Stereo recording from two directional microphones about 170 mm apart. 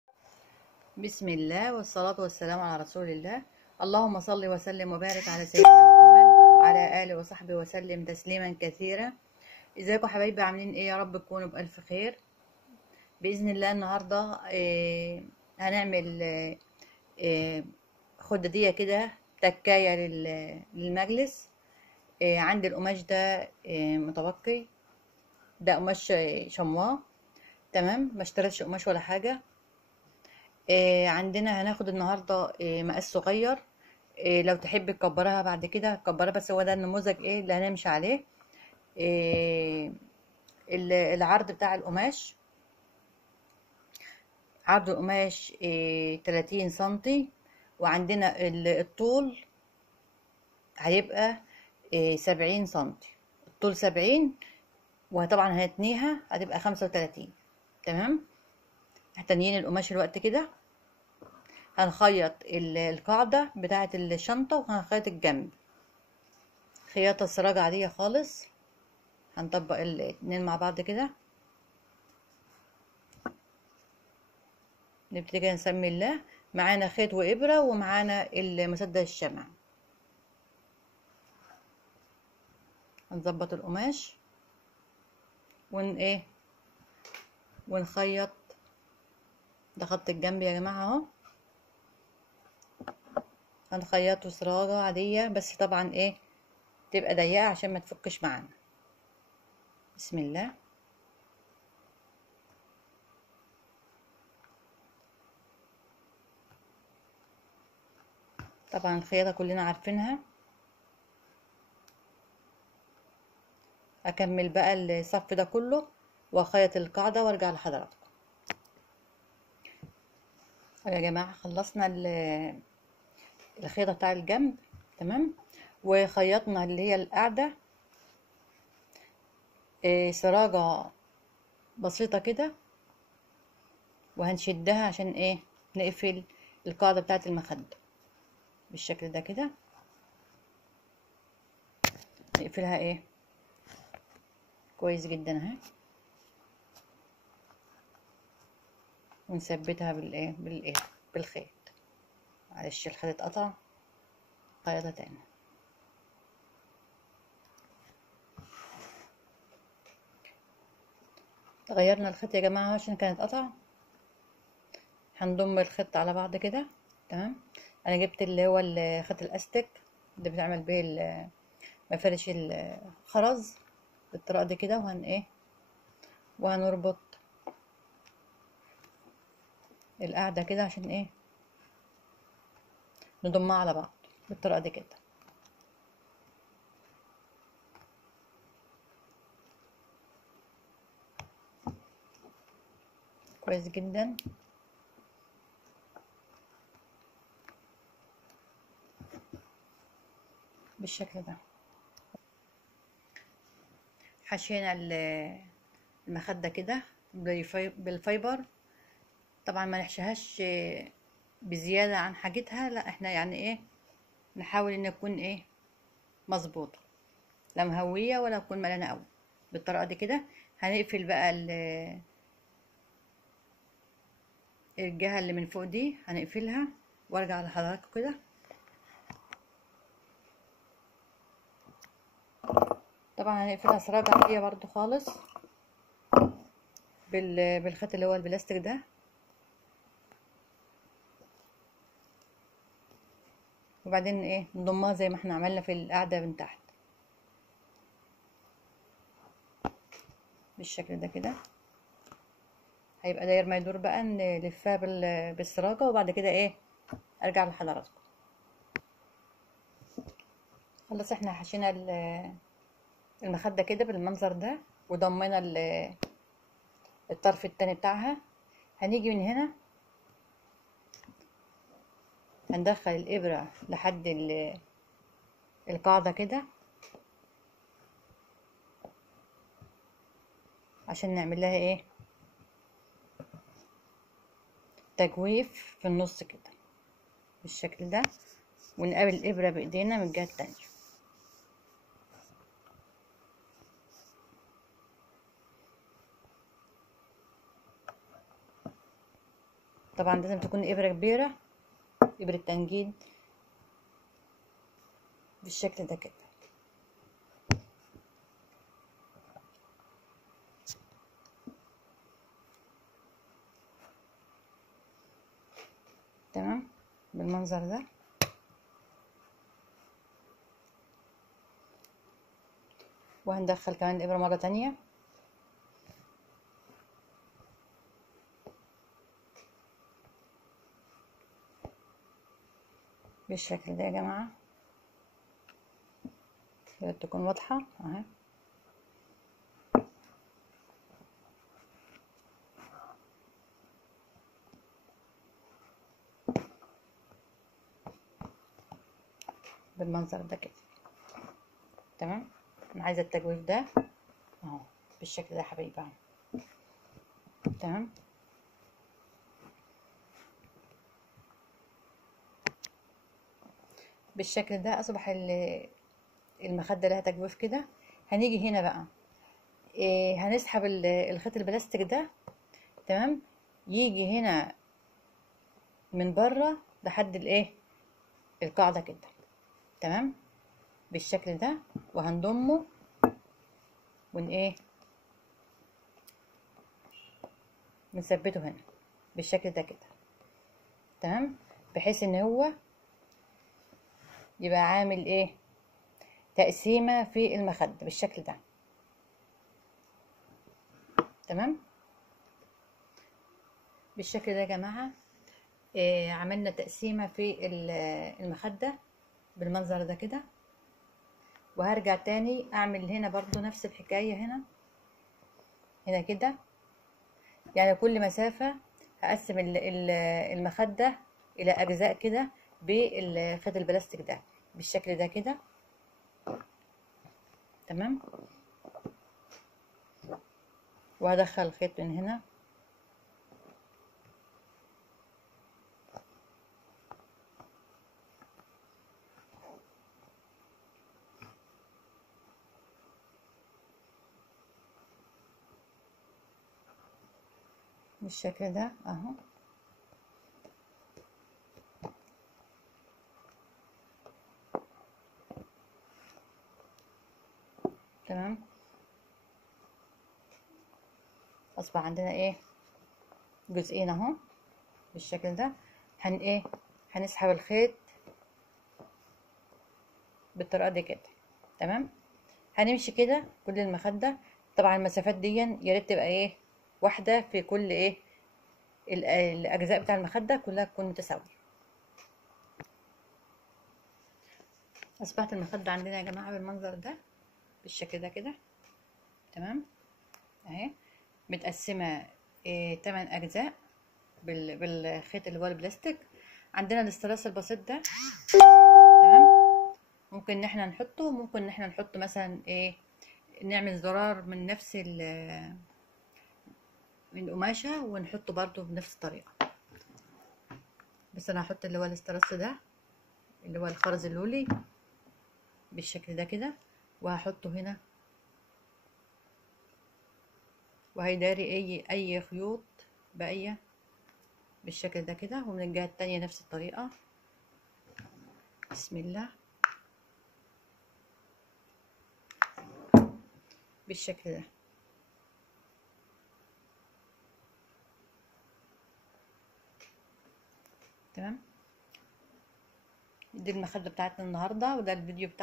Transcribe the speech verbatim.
بسم الله والصلاة والسلام على رسول الله. اللهم صل وسلم وبارك على سيدنا محمد وعلى آله وصحبه وسلم تسليما كثيرا. ازيكم حبايبي، عاملين ايه؟ يا رب تكونوا بألف خير بإذن الله. النهاردة إيه هنعمل إيه خدادية كده، تكاية للمجلس. إيه عندي القماش ده إيه متبقي، ده قماش شمواه تمام، ما اشتريتش قماش ولا حاجة. إيه عندنا هناخد النهارده إيه مقاس صغير. إيه لو تحب تكبرها بعد كده كبرها، بس هو ده النموذج ايه اللي هنمشي عليه. إيه العرض بتاع القماش، عرض القماش إيه تلاتين سنتي، وعندنا الطول هيبقى إيه سبعين سنتي، الطول سبعين، وطبعا هنتنيها هتبقى خمسة وتلاتين تمام. هتنيين القماش الوقت كده، هنخيط القاعدة بتاعة الشنطة وهنخيط الجنب خياطة سراجة عادية خالص. هنطبق الاتنين مع بعض كده، نبتدي كده نسمي الله. معانا خيط وإبرة ومعانا المسدس الشمع. هنظبط القماش ون ايه ونخيط. ده خط الجنب يا جماعة اهو، هنخيطه سراجة عادية، بس طبعا ايه تبقى ضيقة عشان ما تفكش معانا. بسم الله. طبعا الخياطة كلنا عارفينها. اكمل بقى الصف ده كله واخيط القاعدة وارجع لحضراتكم. يا جماعة خلصنا الخيطة بتاع الجنب تمام، وخيطنا اللي هي القاعدة إيه سراجة بسيطة كده، وهنشدها عشان ايه نقفل القاعدة بتاعت المخدة بالشكل ده كده. نقفلها ايه كويس جدا اهي، ونثبتها بالايه بالايه بالخيط. معلش الخيط اتقطع، خيطه تاني. غيرنا الخيط يا جماعه عشان كانت قطع. هنضم الخيط على بعض كده تمام. انا جبت اللي هو الخيط الاستك اللي بنعمل بيه مفارش الخرز بالطريقه دي كده، وهن ايه وهنربط القاعدة كده عشان ايه نضمها على بعض بالطريقة دي كده. كويس جدا. بالشكل ده حشينا المخدة كده بالفايبر. طبعا ما نحشيهاش بزيادة عن حاجتها، لا احنا يعني ايه نحاول ان يكون ايه مظبوطة، لا مهوية ولا تكون ملانة قوي بالطريقة دي كده. هنقفل بقى الجهة اللي من فوق دي، هنقفلها وارجع لحضراتكم كده. طبعا هنقفلها سراجة عادية برضو خالص بالخيط اللي هو البلاستيك ده. وبعدين ايه نضمها زي ما احنا عملنا في القاعدة من تحت بالشكل ده كده. هيبقى داير ما يدور بقى نلفها بالسراجة، وبعد كده ايه ارجع لحضراتكم. خلاص احنا حشينا المخدة كده بالمنظر ده، وضمينا الطرف التاني بتاعها. هنيجي من هنا هندخل الإبرة لحد القاعدة كده، عشان نعمل لها ايه تجويف في النص كده بالشكل ده، ونقابل الابره بايدينا من الجهه التانية. طبعا لازم تكون ابره كبيره، ابره تنجيد بالشكل ده كده. تمام بالمنظر ده. وهندخل كمان الابره مره تانية بالشكل ده يا جماعه، يا ريت تكون واضحه اهي. بالمنظر ده كده. تمام. انا عايزه التجويف ده اهو بالشكل ده يا حبايبي. تمام. بالشكل ده اصبح المخده لها تجويف كده. هنيجي هنا بقى إيه، هنسحب الخيط البلاستيك ده. تمام. يجي هنا من بره لحد الايه القاعده كده. تمام بالشكل ده، وهنضمه ون ايه نثبته هنا بالشكل ده كده. تمام. بحيث ان هو يبقى عامل ايه تقسيمه في المخده بالشكل ده. تمام بالشكل ده يا جماعه. إيه عملنا تقسيمه في المخده بالمنظر ده كده. وهرجع تاني اعمل هنا برضو نفس الحكايه، هنا هنا كده، يعني كل مسافه هقسم المخده الى اجزاء كده بالخيط البلاستيك ده بالشكل ده كده. تمام. وهدخل الخيط من هنا بالشكل ده اهو. تمام. اصبح عندنا ايه جزئين اهو بالشكل ده. هن ايه هنسحب الخيط بالطريقه دي كده. تمام. هنمشي كده كل المخده. طبعا المسافات دي يا ريت تبقى ايه واحده في كل ايه الاجزاء بتاع المخده كلها تكون متساويه. اصبحت المخده عندنا يا جماعه بالمنظر ده بالشكل ده كده. تمام. اهي متقسمه إيه تمن اجزاء بالخيط اللي هو البلاستيك. عندنا الاستراس البسيط ده. تمام. ممكن ان احنا نحطه، ممكن ان احنا نحط مثلا ايه نعمل زرار من نفس من قماشه ونحطه برضو بنفس الطريقه. بس انا هحط اللي هو الاستراس ده اللي هو الخرز اللولي بالشكل ده كده، وهحطه هنا، وهيداري اي اي خيوط باقيه بالشكل ده كده. ومن الجهه التانية نفس الطريقه. بسم الله بالشكل ده. تمام. دي المخده بتاعتنا النهارده، وده الفيديو بتاعنا.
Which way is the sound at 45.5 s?
15° left (ahead or behind).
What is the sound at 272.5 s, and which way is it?
A woman's voice, 90° right.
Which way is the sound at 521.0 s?
10° right (ahead or behind).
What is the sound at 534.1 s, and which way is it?
Speech, 10° right (ahead or behind).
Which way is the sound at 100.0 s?
15° right (ahead or behind).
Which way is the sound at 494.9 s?
10° right (ahead or behind).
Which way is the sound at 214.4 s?
5° right (ahead or behind).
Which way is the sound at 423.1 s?
90° right.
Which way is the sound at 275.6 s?
15° right (ahead or behind).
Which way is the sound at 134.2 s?
20° right (ahead or behind).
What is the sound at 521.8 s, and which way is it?
Speech, 10° right (ahead or behind).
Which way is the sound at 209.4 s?
5° right (ahead or behind).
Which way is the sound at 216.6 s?
10° right (ahead or behind).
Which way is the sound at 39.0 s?
90° right.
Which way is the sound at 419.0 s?
85° right.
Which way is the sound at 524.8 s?
10° right (ahead or behind).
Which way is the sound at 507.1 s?
10° right (ahead or behind).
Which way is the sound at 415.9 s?
10° right (ahead or behind).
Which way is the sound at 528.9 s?
10° right (ahead or behind).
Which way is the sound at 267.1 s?
15° left (ahead or behind).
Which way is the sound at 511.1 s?
10° right (ahead or behind).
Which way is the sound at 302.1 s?
20° right (ahead or behind).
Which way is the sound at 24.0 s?
20° right (ahead or behind).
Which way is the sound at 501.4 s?
10° right (ahead or behind).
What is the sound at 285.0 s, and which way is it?
Cricket, 20° right (ahead or behind).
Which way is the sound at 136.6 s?
25° right (ahead or behind).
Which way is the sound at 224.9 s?
10° right (ahead or behind).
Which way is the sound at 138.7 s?
20° right (ahead or behind).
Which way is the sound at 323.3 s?
20° right (ahead or behind).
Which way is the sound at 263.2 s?
15° left (ahead or behind).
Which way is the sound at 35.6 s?
15° right (ahead or behind).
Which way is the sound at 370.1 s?
70° right (ahead or behind).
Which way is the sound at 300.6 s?
90° right.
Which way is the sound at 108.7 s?
20° right (ahead or behind).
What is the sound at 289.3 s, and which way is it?
Cricket, 15° right (ahead or behind).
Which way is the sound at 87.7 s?
20° right (ahead or behind).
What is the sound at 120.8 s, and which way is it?
Speech, 15° right (ahead or behind).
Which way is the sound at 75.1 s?
20° right (ahead or behind).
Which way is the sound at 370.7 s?
15° left (ahead or behind).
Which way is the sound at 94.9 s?
20° right (ahead or behind).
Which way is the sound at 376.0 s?
15° left (ahead or behind).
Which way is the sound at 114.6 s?
15° right (ahead or behind).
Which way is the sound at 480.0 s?
75° right (ahead or behind).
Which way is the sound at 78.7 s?
20° right (ahead or behind).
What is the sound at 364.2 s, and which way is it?
Speech, 20° left (ahead or behind).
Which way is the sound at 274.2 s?
20° right (ahead or behind).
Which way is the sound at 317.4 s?
25° left (ahead or behind).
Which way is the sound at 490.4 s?
5° right (ahead or behind).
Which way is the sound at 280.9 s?
20° right (ahead or behind).